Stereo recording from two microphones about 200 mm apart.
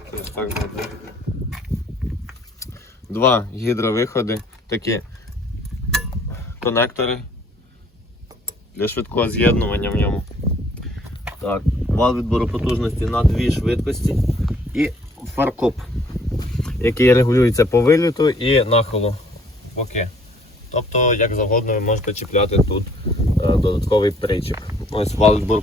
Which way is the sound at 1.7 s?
30° right (ahead or behind).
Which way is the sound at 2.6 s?
15° left (ahead or behind).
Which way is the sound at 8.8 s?
10° left (ahead or behind).